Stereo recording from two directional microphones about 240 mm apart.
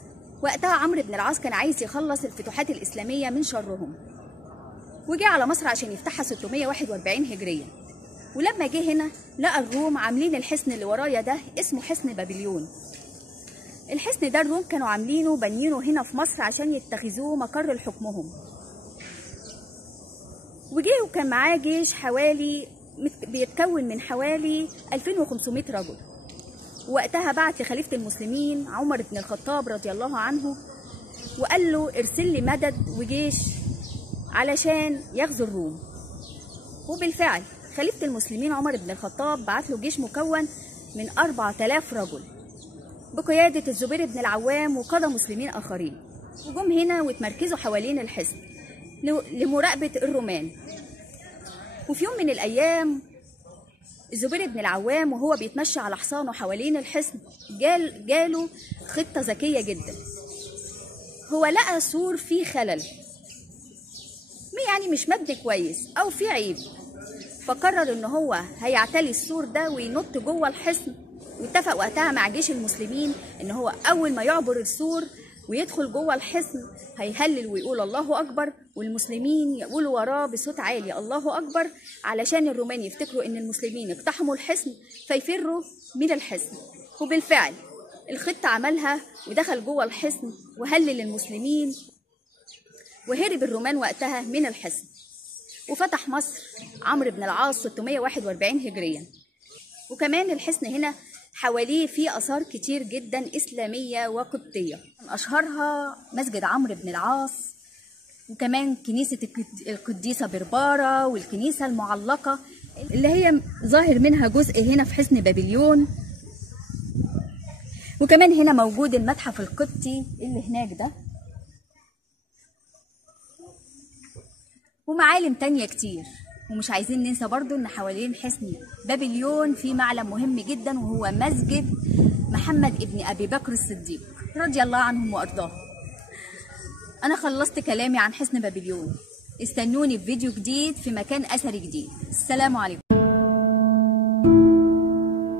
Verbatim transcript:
وقتها عمرو بن العاص كان عايز يخلص الفتوحات الإسلامية من شرهم، وجه على مصر عشان يفتحها ستمية وواحد وأربعين هجرية. ولما جه هنا لقى الروم عاملين الحصن اللي ورايا ده اسمه حصن بابليون. الحصن ده الروم كانوا عاملينه بانيينه هنا في مصر عشان يتخذوه مقر لحكمهم. وجه وكان معاه جيش حوالي بيتكون من حوالي ألفين وخمسمية رجل. وقتها بعت لخليفة المسلمين عمر بن الخطاب رضي الله عنه وقال له ارسل لي مدد وجيش علشان يغزو الروم. وبالفعل خليفة المسلمين عمر بن الخطاب بعت له جيش مكون من أربعة آلاف رجل بقيادة الزبير بن العوام وقادة مسلمين آخرين. وجم هنا واتمركزوا حوالين الحصن لمراقبة الرومان. وفي يوم من الأيام الزبير بن العوام وهو بيتمشى على حصانه حوالين الحصن جال جاله خطة ذكية جدا. هو لقى سور فيه خلل، يعني مش مبني كويس أو فيه عيب، فقرر إن هو هيعتلي السور ده وينط جوه الحصن. واتفق وقتها مع جيش المسلمين إن هو أول ما يعبر السور ويدخل جوه الحصن هيهلل ويقول الله أكبر، والمسلمين يقولوا وراه بصوت عالي الله أكبر علشان الرومان يفتكروا إن المسلمين اقتحموا الحصن فيفروا من الحصن. وبالفعل الخطة عملها ودخل جوه الحصن وهلل المسلمين، وهرب الرومان وقتها من الحصن. وفتح مصر عمرو بن العاص ستمية وواحد وأربعين هجريا. وكمان الحصن هنا حواليه فيه آثار كتير جدا إسلامية وقبطية، أشهرها مسجد عمرو بن العاص، وكمان كنيسة القديسة بربارة، والكنيسة المعلقة اللي هي ظاهر منها جزء هنا في حصن بابليون. وكمان هنا موجود المتحف القبطي اللي هناك ده، ومعالم تانية كتير. ومش عايزين ننسى برضو ان حوالين حصن بابليون في معلم مهم جدا وهو مسجد محمد ابن ابي بكر الصديق رضي الله عنهم وارضاهم. انا خلصت كلامي عن حصن بابليون، استنوني في فيديو جديد في مكان اثري جديد. السلام عليكم.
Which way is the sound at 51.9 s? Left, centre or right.
Centre.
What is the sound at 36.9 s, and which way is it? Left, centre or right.
Speech, centre.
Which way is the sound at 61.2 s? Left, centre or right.
Centre.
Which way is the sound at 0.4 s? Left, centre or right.
Centre.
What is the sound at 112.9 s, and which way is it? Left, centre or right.
Speech, right.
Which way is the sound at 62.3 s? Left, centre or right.
Centre.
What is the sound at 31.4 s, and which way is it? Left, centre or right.
Speech, centre.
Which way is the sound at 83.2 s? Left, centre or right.
Centre.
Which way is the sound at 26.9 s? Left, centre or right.
Centre.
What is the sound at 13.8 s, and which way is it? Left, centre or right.
Speech, centre.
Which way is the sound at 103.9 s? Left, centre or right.
Centre.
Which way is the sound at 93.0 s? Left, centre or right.
Centre.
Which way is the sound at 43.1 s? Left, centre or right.
Centre.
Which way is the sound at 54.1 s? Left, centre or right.
Centre.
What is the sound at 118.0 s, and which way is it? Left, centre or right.
Speech, right.